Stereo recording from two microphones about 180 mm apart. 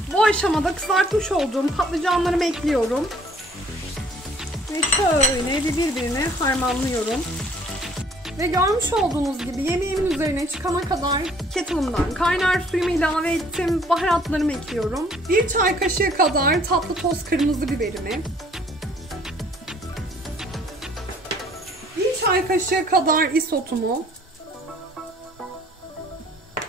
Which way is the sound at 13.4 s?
Centre (ahead or behind).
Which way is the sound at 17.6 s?
Centre (ahead or behind).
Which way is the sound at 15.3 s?
50° right (ahead or behind).